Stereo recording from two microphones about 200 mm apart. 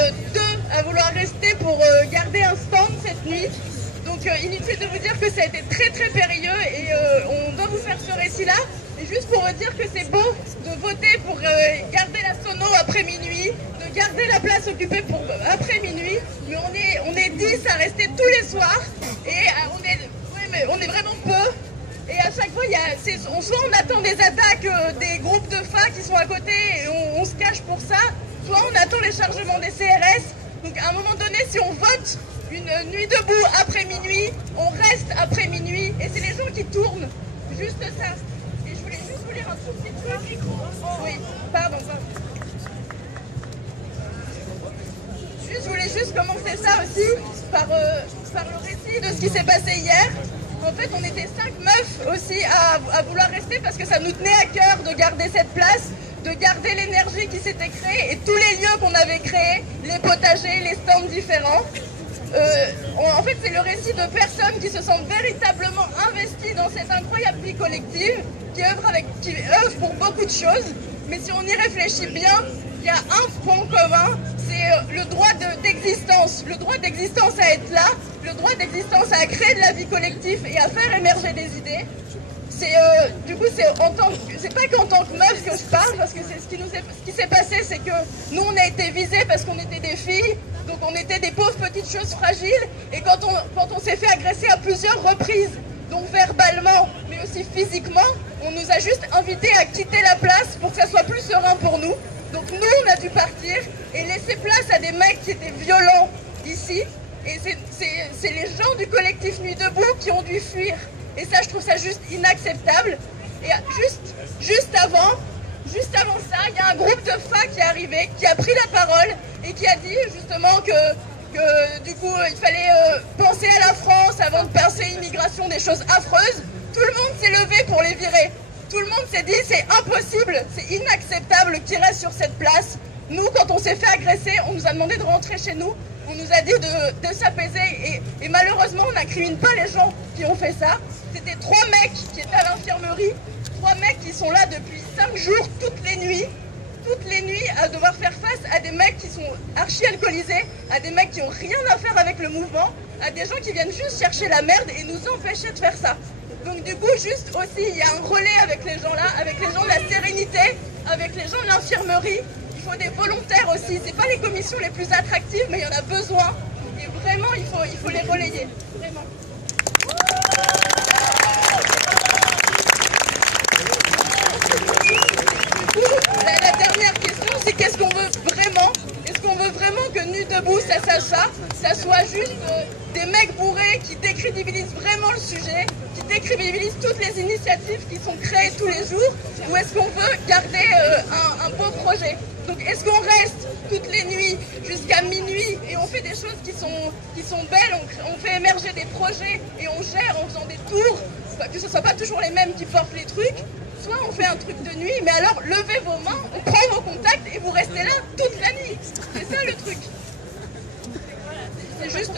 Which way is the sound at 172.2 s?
30° left (ahead or behind).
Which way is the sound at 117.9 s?
50° right (ahead or behind).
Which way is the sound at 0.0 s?
50° right (ahead or behind).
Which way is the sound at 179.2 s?
50° right (ahead or behind).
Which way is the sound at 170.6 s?
50° left (ahead or behind).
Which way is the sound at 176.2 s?
50° right (ahead or behind).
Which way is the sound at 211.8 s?
50° right (ahead or behind).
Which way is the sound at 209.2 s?
50° right (ahead or behind).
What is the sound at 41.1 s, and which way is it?
Speech, 50° right (ahead or behind).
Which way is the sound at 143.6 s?
50° right (ahead or behind).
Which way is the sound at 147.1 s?
50° right (ahead or behind).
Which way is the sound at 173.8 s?
40° right (ahead or behind).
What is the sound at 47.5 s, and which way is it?
Speech, 50° right (ahead or behind).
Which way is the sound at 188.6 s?
50° right (ahead or behind).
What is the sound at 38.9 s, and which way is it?
Vehicle, 50° right (ahead or behind).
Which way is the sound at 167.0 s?
50° right (ahead or behind).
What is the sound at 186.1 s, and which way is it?
Speech, 50° right (ahead or behind).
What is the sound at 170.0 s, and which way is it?
Applause, 30° left (ahead or behind).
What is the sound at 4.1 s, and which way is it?
Speech, 50° right (ahead or behind).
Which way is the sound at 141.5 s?
50° right (ahead or behind).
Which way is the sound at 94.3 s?
50° right (ahead or behind).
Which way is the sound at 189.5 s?
50° right (ahead or behind).